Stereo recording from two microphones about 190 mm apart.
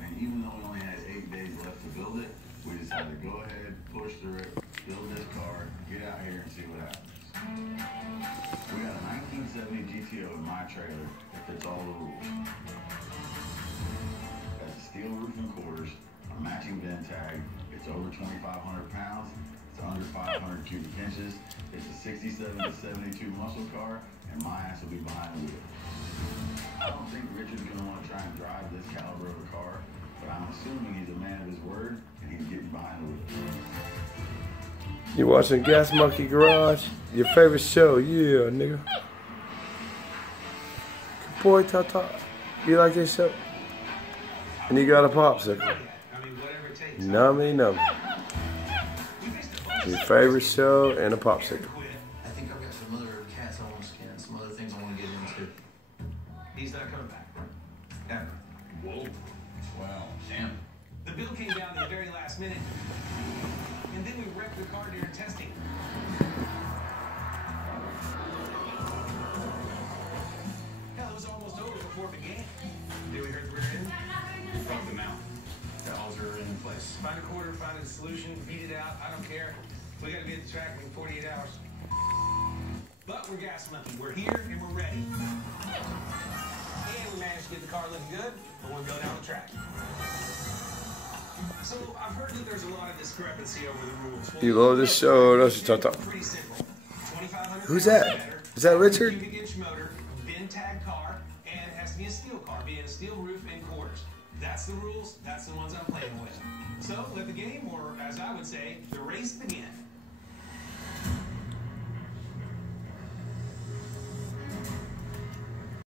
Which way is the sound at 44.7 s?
15° left (ahead or behind).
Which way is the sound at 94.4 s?
Centre (ahead or behind).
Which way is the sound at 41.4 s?
15° left (ahead or behind).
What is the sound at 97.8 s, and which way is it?
Speech, centre (ahead or behind).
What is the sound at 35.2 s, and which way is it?
Speech, 10° left (ahead or behind).